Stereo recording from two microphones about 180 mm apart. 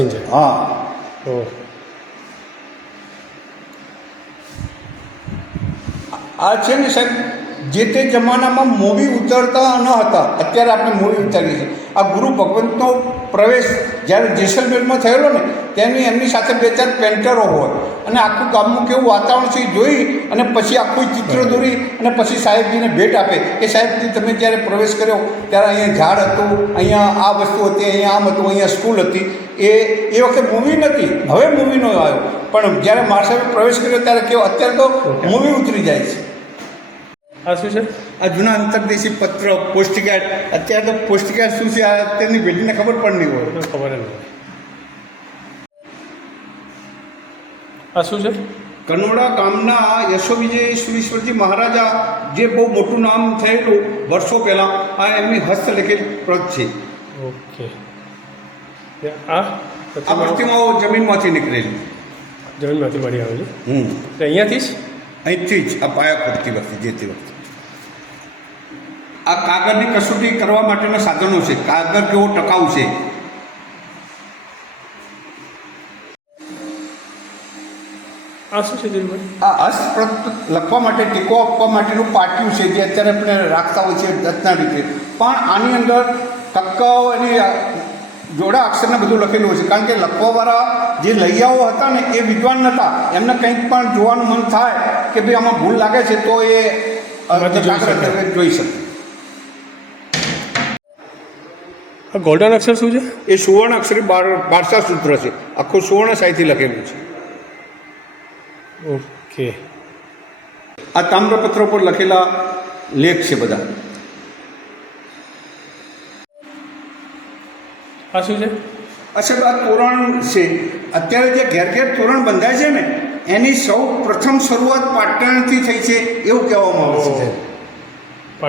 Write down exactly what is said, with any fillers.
હા તો આ છે ને સાહેબ, જે તે જમાનામાં મૂવી ઉતરતા ન હતા, અત્યારે આપણે મૂવી ઉતારીએ છીએ. આ ગુરુ ભગવંતનો પ્રવેશ જ્યારે જેસલમેરમાં થયેલો ને, તેની એમની સાથે બે ચાર પેન્ટરો હોય અને આખું ગામનું કેવું વાતાવરણ છે જોઈ અને પછી આખું ચિત્ર દોરી અને પછી સાહેબજીને ભેટ આપે કે સાહેબજી તમે જ્યારે પ્રવેશ કર્યો ત્યારે અહીંયા ઝાડ હતું, અહીંયા આ વસ્તુ હતી, અહીંયા આમ હતું, અહીંયા સ્કૂલ હતી. એ એ વખતે મૂવી નથી, હવે મૂવીનો આવ્યો, પણ જ્યારે મારા સાહેબે પ્રવેશ કર્યો ત્યારે કેવો, અત્યારે તો મૂવી ઉતરી જાય છે. આ શું છે? આ જૂના અંતરદેશી પત્ર, પોસ્ટકાર્ડ. અત્યારે તો પોસ્ટકાર્ડ શું છે આ અત્યારની પેઢીને ખબર પણ નહીં હોય. ખબર નહીં. આ શું છે? કનોડા ગામના યશો વિજય સુરેશ્વરજી મહારાજા, જે બહુ મોટું નામ થયેલું વર્ષો પહેલાં, આ એમની હસ્તલિખિત પ્રત છે. ઓકે. આ આ પ્રતિમાઓ જમીનમાંથી નીકળેલી, જમીનમાંથી મળી આવે છે. હમ અહીંયાથી જ અહીંથી જ આ પાયા ખોદતી વખતે, જે તે વખતે આ કાગળની કસોટી કરવા માટેના સાધનો છે. કાગળ કેવો ટકાઉ છે. આ શું છે? આ હસ્તપ્રત લખવા માટે ટીકો આપવા માટેનું પાટિયું છે, જે અત્યારે આપણે રાખતા હોય છે રચના રીતે. પણ આની અંદર ટક્કાઓ એની જોડા અક્ષરને બધું લખેલું હોય છે, કારણ કે લખવાવાળા જે લૈયાઓ હતા ને એ વિદ્વાન નહોતા. એમને કંઈક પણ જોવાનું મન થાય કે ભાઈ આમાં ભૂલ લાગે છે તો એ જોઈ શકે. આ ગોલ્ડન અક્ષર શું છે? એ સુવર્ણ અક્ષરી બાર બારસા સૂત્ર છે, આખું સુવર્ણ શાહીથી લખેલું છે. ઓકે. આ તામ્રપત્ર પર લખેલા લેખ છે બધા. આ શું છે? અસલ આ તોરણ છે. અત્યારે જે ઘેર ઘેર તોરણ બંધાય છે ને, એની સૌ પ્રથમ શરૂઆત પાટણથી થઈ છે એવું કહેવામાં આવે છે.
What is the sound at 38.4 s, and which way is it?
A man's voice, 65° right (ahead or behind).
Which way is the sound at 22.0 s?
5° left (ahead or behind).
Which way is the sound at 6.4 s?
10° left (ahead or behind).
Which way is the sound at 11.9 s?
5° left (ahead or behind).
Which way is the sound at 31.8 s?
Centre (ahead or behind).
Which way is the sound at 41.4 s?
50° right (ahead or behind).